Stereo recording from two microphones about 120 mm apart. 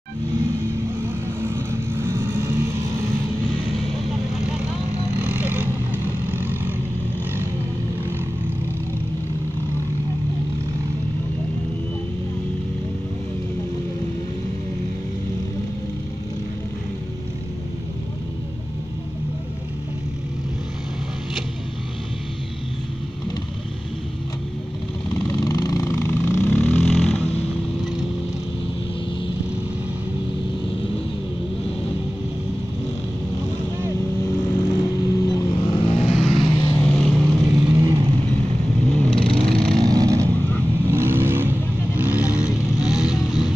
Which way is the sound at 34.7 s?
30° left (ahead or behind).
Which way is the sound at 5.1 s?
15° right (ahead or behind).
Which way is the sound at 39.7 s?
30° right (ahead or behind).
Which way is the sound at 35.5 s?
45° left (ahead or behind).